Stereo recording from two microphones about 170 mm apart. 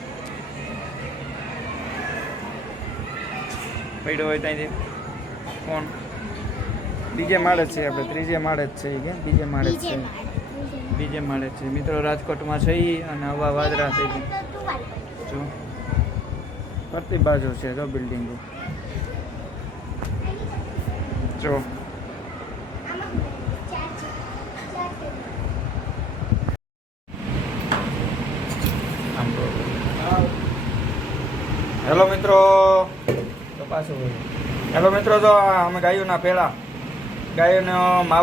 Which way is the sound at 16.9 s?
25° left (ahead or behind).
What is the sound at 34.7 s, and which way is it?
Speech, centre (ahead or behind).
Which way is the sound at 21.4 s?
20° left (ahead or behind).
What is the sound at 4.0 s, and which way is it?
A man's voice, 5° left (ahead or behind).